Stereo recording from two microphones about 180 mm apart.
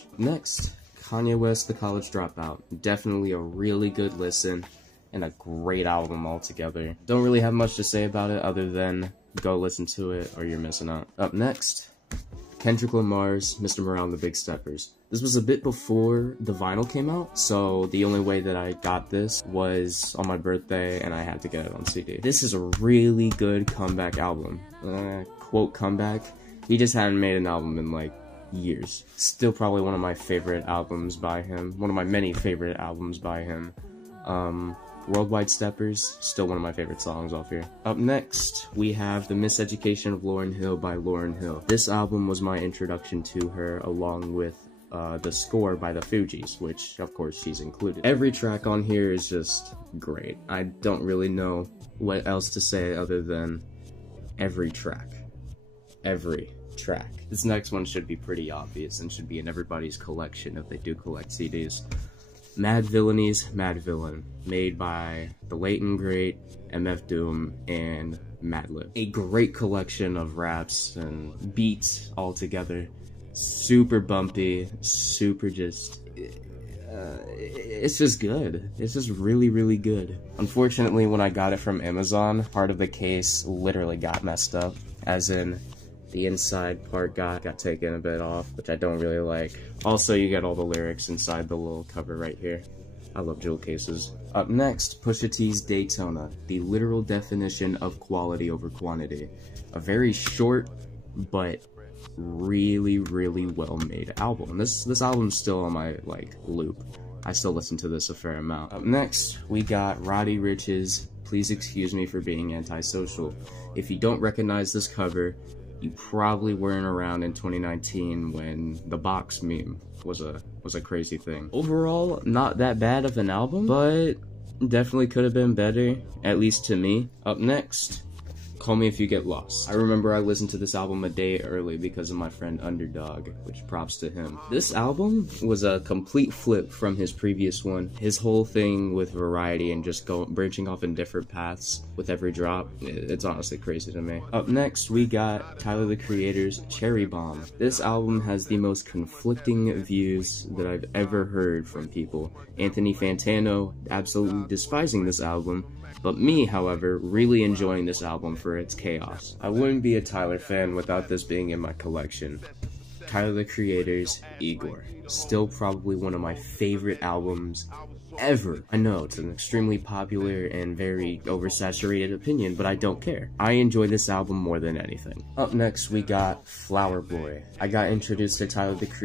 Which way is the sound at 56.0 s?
25° left (ahead or behind).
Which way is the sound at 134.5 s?
10° left (ahead or behind).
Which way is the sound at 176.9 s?
Centre (ahead or behind).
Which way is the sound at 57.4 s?
10° left (ahead or behind).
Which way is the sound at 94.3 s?
20° left (ahead or behind).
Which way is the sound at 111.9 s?
20° left (ahead or behind).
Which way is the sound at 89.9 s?
10° left (ahead or behind).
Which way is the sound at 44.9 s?
15° left (ahead or behind).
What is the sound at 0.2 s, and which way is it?
Speech, 15° left (ahead or behind).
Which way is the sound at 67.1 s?
15° left (ahead or behind).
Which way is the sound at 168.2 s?
10° left (ahead or behind).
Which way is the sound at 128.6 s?
10° left (ahead or behind).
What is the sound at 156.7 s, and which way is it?
Speech, 10° left (ahead or behind).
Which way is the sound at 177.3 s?
15° left (ahead or behind).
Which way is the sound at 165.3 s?
15° left (ahead or behind).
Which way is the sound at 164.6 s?
Centre (ahead or behind).